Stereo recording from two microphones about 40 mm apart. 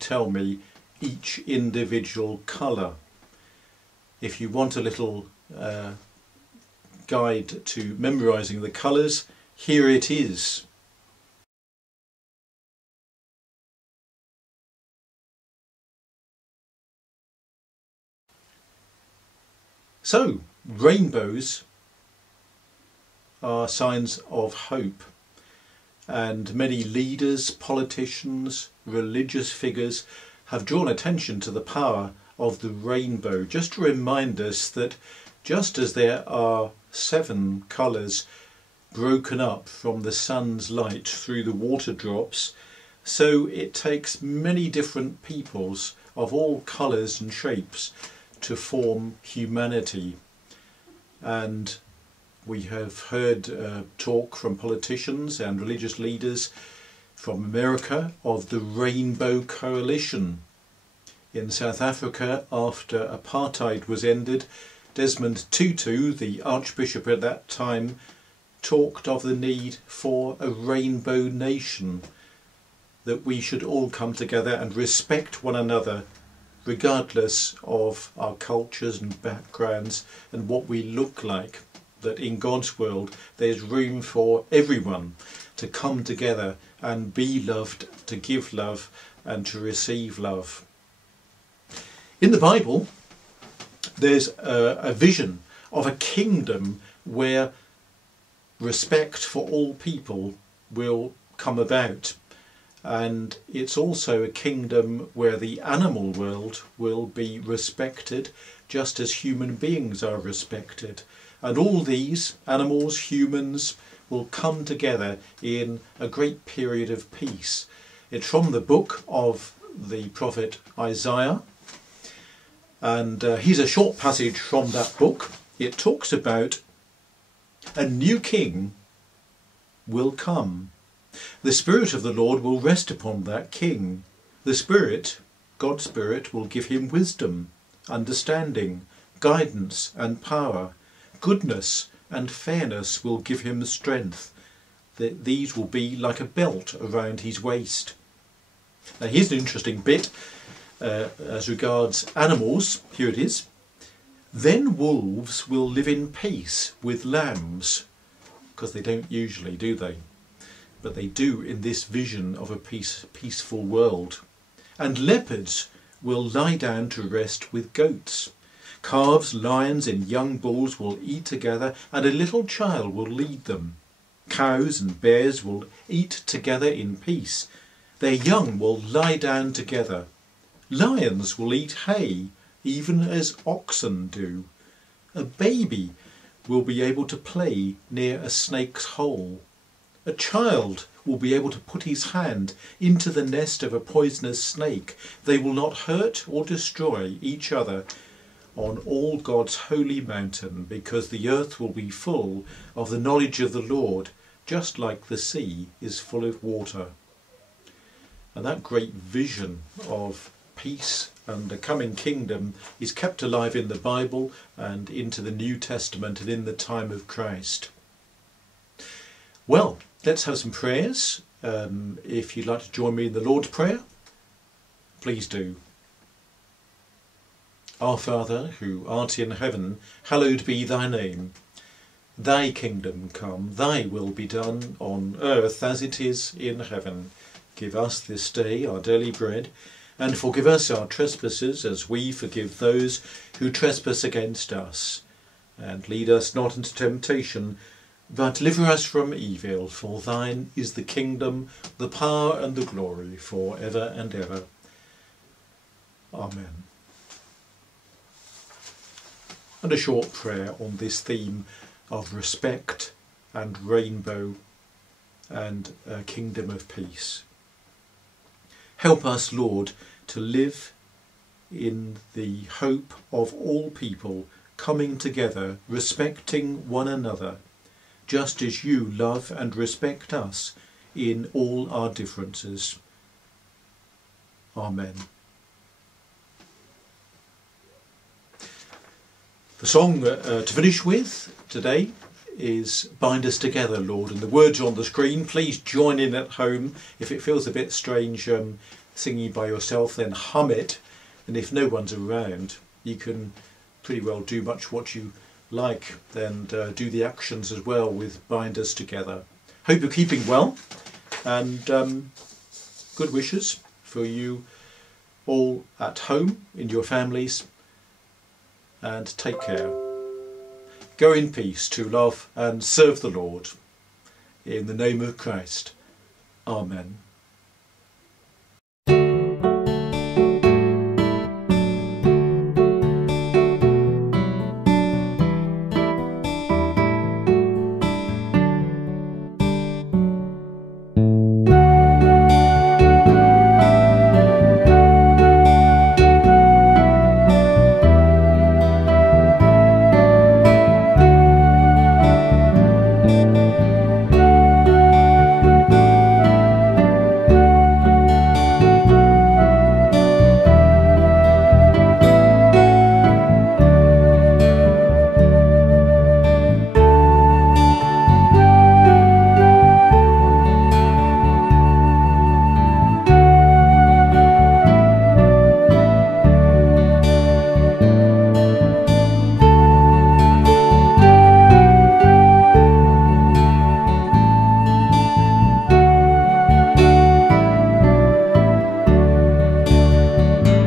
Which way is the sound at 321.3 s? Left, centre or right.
Centre.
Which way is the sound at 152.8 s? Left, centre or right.
Centre.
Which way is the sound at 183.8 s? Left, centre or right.
Centre.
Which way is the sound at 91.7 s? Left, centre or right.
Centre.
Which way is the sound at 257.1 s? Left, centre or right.
Left.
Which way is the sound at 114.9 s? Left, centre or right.
Centre.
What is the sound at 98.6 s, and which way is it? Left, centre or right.
Speech, centre.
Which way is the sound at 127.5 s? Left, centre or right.
Centre.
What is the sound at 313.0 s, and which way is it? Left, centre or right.
Speech, centre.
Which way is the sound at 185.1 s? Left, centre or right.
Centre.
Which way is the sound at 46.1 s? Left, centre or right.
Centre.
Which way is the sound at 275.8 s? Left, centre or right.
Centre.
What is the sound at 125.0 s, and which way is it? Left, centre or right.
Speech, centre.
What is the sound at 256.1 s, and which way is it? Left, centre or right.
Speech, centre.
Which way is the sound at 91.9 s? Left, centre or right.
Centre.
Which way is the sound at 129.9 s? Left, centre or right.
Centre.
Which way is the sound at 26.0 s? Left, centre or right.
Centre.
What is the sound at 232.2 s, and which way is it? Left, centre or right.
Speech, centre.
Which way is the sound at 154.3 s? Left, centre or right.
Centre.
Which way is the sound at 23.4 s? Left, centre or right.
Centre.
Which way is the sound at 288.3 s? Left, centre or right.
Centre.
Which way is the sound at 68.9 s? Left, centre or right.
Centre.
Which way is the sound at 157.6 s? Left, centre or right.
Centre.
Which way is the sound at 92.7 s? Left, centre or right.
Centre.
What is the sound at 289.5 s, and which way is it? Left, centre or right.
Speech, centre.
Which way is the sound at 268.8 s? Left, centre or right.
Centre.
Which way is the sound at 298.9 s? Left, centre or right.
Centre.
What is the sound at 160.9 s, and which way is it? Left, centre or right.
Speech, centre.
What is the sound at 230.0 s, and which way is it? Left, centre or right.
Speech, centre.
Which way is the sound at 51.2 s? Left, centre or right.
Centre.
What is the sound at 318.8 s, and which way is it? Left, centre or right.
Speech, centre.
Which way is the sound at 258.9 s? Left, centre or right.
Centre.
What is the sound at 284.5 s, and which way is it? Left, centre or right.
Speech, centre.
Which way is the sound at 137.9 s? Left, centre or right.
Centre.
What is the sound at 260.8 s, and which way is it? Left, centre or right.
Speech, centre.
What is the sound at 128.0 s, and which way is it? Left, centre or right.
Speech, centre.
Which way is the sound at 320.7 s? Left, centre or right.
Centre.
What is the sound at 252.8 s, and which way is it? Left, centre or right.
Speech, centre.